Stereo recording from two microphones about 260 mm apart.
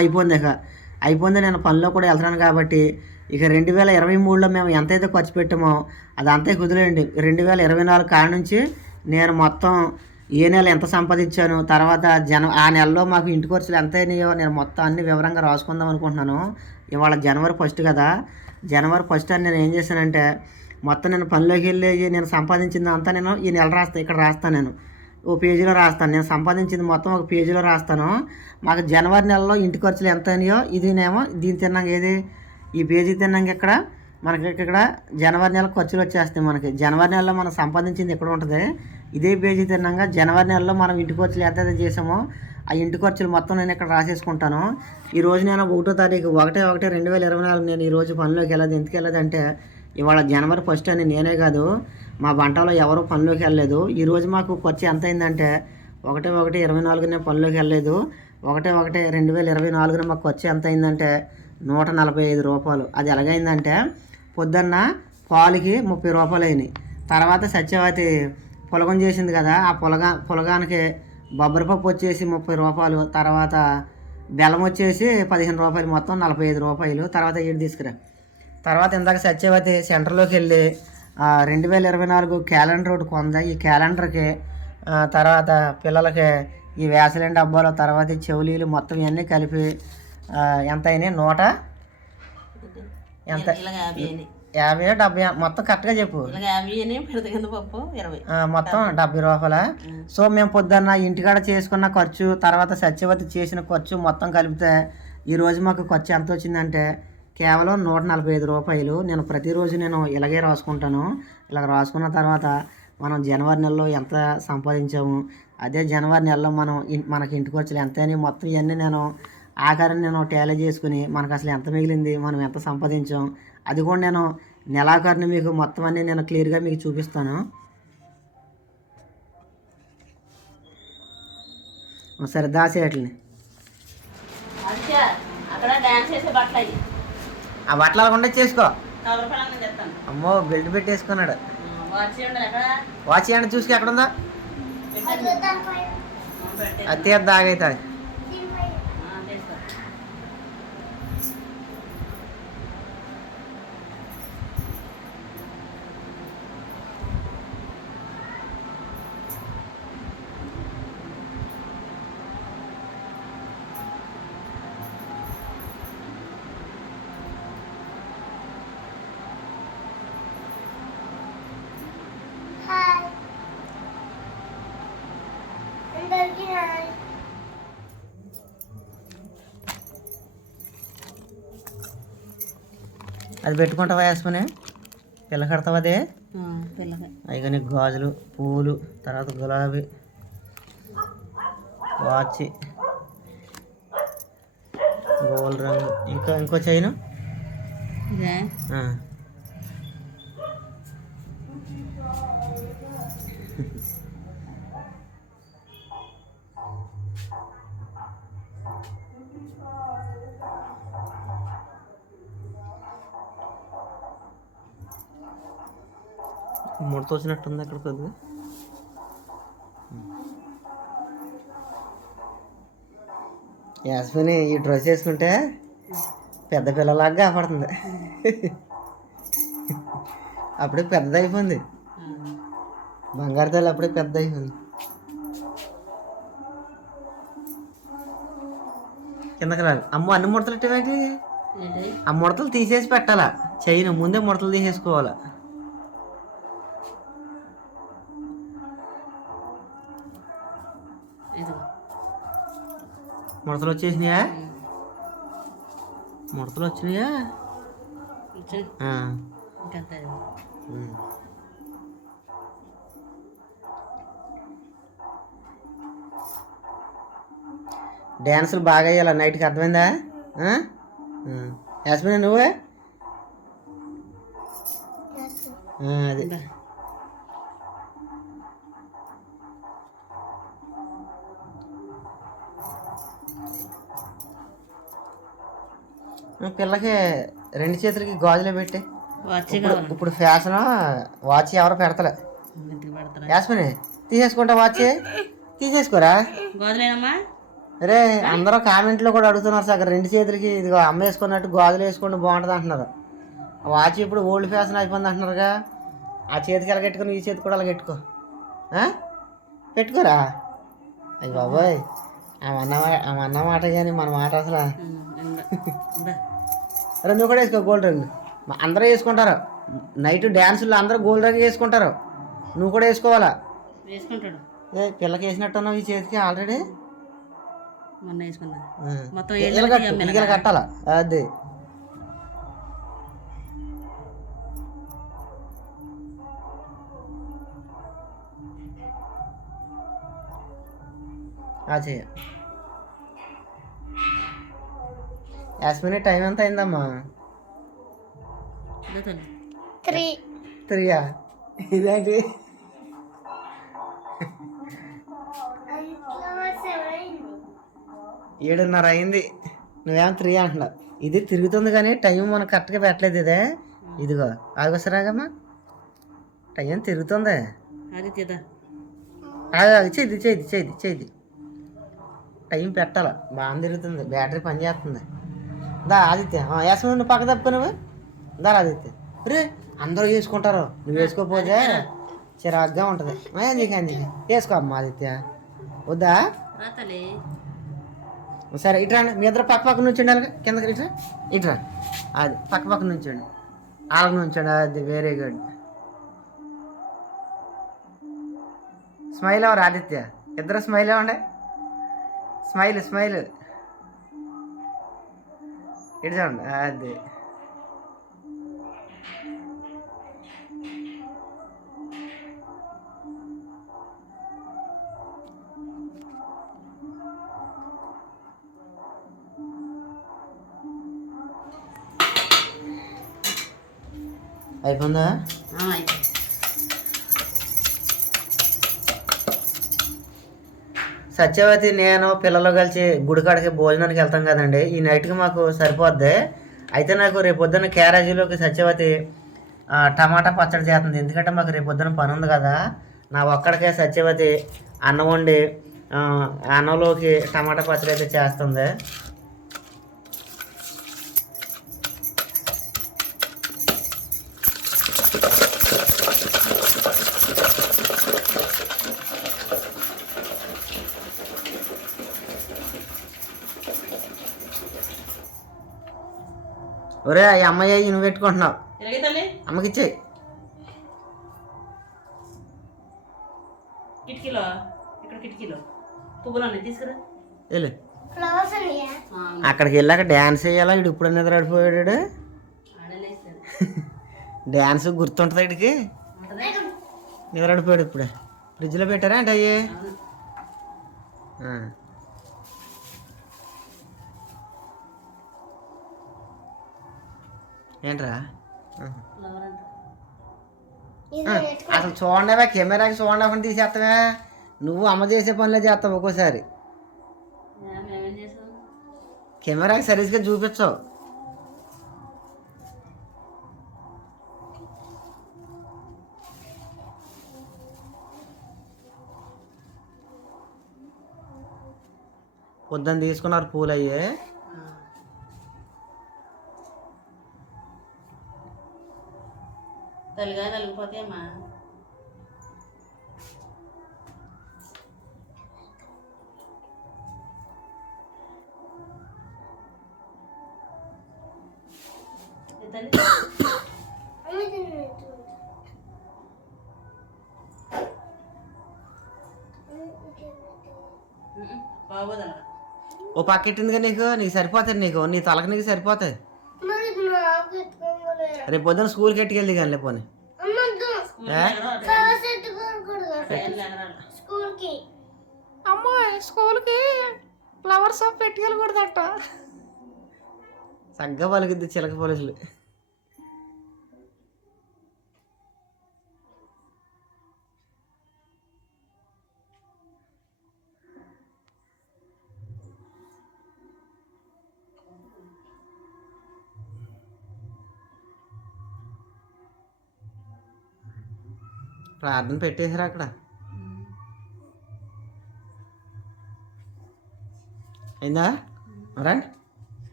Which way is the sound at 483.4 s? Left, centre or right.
Centre.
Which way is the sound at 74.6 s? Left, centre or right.
Centre.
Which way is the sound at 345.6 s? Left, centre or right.
Centre.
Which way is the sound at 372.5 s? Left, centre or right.
Centre.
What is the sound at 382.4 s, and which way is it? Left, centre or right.
Speech, centre.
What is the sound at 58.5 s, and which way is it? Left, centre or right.
Speech, centre.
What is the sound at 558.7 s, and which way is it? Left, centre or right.
Speech, centre.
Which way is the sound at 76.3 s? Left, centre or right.
Centre.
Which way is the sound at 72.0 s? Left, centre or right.
Centre.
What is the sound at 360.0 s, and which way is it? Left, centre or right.
Speech, right.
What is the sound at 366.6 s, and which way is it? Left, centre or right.
Speech, centre.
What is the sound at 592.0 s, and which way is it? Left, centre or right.
Speech, centre.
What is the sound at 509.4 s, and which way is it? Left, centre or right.
Speech, centre.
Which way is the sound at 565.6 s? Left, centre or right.
Centre.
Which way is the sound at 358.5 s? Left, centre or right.
Right.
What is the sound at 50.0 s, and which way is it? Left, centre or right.
Speech, centre.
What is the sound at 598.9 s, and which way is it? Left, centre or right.
Speech, centre.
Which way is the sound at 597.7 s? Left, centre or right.
Centre.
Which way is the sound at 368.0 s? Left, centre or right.
Right.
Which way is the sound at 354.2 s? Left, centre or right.
Centre.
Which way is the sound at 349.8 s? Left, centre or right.
Right.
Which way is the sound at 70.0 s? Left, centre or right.
Centre.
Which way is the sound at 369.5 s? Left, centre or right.
Centre.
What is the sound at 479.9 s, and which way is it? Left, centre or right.
A woman's voice, centre.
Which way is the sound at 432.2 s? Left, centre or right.
Centre.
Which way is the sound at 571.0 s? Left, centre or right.
Centre.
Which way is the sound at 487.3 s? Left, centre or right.
Right.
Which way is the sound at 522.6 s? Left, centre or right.
Centre.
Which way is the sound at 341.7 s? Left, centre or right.
Centre.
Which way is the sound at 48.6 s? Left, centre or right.
Right.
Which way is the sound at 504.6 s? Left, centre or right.
Centre.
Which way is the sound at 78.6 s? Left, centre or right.
Centre.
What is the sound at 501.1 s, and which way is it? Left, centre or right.
A woman's voice, centre.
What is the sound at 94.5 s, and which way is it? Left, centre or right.
Speech, centre.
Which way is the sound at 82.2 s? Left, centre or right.
Centre.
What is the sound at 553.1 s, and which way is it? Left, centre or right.
Speech, centre.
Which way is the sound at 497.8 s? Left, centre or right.
Centre.